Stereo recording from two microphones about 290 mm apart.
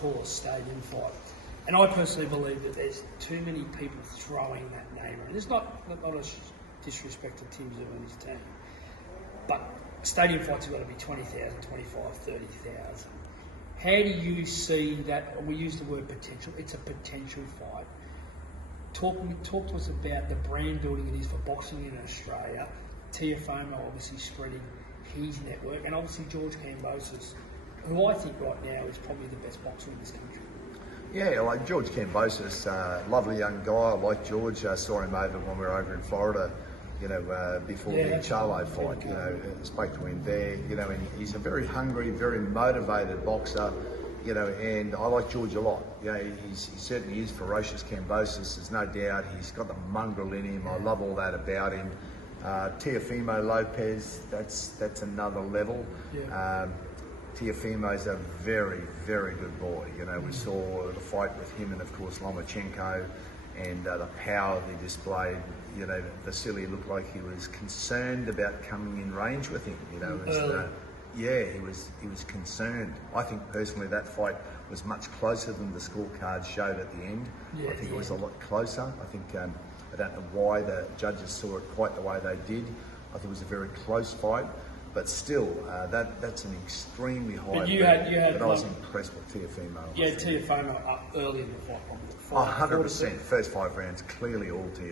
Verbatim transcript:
for Stadium five. And I personally believe that there's too many people throwing that name around. It's not, not a disrespect to Tim Zoo and his team, but Stadium fight's got to be twenty thousand, twenty-five, thirty thousand. How do you see that? We use the word potential. It's a potential fight. Talk, talk to us about the brand building it is for boxing in Australia. Teofimo obviously spreading his network, and obviously George Kambosos, who I think right now is probably the best boxer in this country. Yeah, like George Kambosos, uh, lovely young guy. I like George. I uh, saw him over when we were over in Florida, you know, uh, before yeah, the Charlo fight. You know, spoke to him there. You know, and he's a very hungry, very motivated boxer. You know, and I like George a lot. You know, he's, he certainly is ferocious. Kambosos, there's no doubt. He's got the mongrel in him. I love all that about him. Uh, Teofimo Lopez, that's that's another level. Yeah. Um, Teofimo's a very, very good boy. You know, we saw the fight with him and, of course, Lomachenko, and uh, the power they displayed. You know, Vasily looked like he was concerned about coming in range with him. You know, was, uh, yeah, he was he was concerned. I think personally that fight was much closer than the scorecard showed at the end. Yeah, I think yeah. it was a lot closer. I think um, I don't know why the judges saw it quite the way they did. I think it was a very close fight. But still, uh, that that's an extremely high. But you had, you had. But I was like, impressed with Teofimo. Yeah, Teofimo up early in the fight, probably. one hundred percent. First five rounds, clearly all Teofimo.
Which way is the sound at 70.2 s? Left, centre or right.
Right.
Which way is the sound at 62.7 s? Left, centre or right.
Centre.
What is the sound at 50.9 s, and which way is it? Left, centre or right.
A man's voice, centre.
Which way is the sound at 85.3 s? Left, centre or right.
Centre.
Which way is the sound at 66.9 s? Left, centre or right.
Centre.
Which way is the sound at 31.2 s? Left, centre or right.
Centre.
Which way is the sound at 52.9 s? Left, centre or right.
Centre.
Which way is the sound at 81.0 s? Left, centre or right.
Centre.